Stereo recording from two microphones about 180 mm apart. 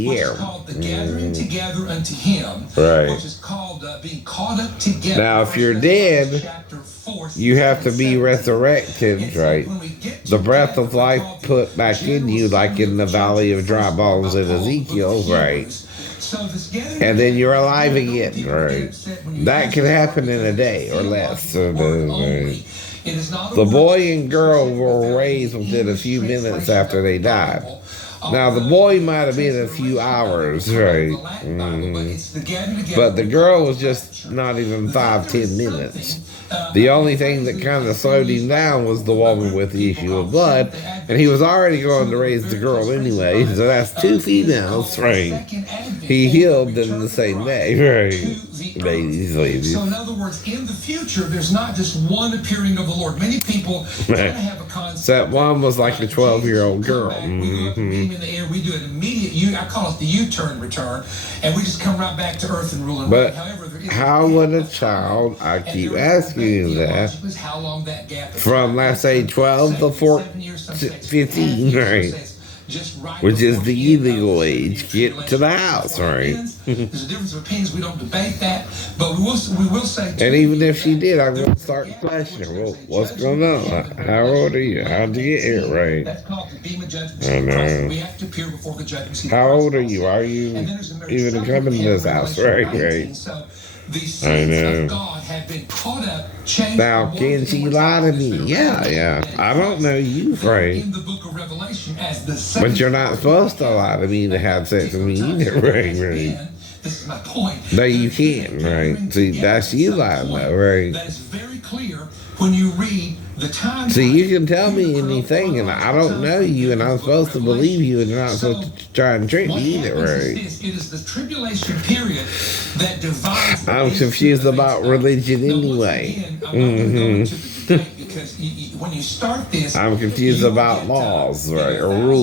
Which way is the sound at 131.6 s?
45° left (ahead or behind).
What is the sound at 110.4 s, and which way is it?
Speech, 65° left (ahead or behind).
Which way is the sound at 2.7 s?
55° left (ahead or behind).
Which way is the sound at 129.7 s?
60° left (ahead or behind).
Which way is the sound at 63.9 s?
55° left (ahead or behind).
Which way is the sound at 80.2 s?
55° left (ahead or behind).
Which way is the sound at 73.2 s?
60° left (ahead or behind).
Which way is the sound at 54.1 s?
50° left (ahead or behind).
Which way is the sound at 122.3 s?
65° left (ahead or behind).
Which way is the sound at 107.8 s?
65° left (ahead or behind).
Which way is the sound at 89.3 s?
55° left (ahead or behind).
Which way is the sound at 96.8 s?
55° left (ahead or behind).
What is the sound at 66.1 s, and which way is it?
Speech, 60° left (ahead or behind).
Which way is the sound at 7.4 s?
50° left (ahead or behind).